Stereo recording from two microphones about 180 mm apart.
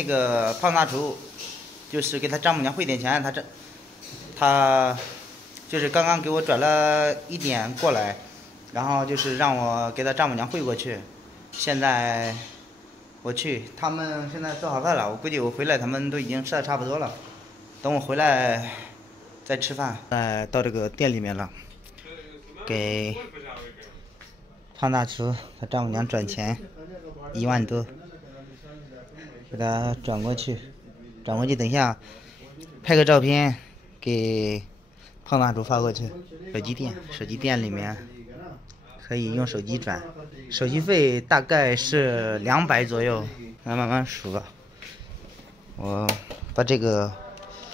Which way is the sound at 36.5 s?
Centre (ahead or behind).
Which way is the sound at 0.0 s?
10° right (ahead or behind).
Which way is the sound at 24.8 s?
20° right (ahead or behind).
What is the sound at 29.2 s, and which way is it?
A man's voice, 25° right (ahead or behind).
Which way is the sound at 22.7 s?
Centre (ahead or behind).